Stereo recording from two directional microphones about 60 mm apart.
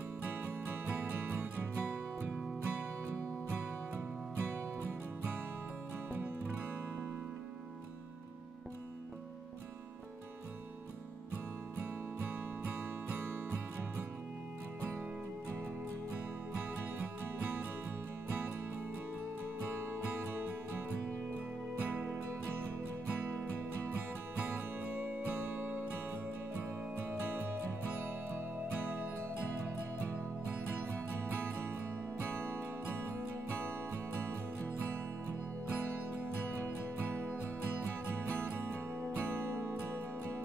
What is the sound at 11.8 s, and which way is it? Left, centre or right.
Music, right.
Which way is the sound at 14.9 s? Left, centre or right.
Right.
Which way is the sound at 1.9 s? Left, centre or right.
Centre.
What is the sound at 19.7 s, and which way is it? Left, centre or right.
Music, right.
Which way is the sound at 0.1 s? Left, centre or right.
Right.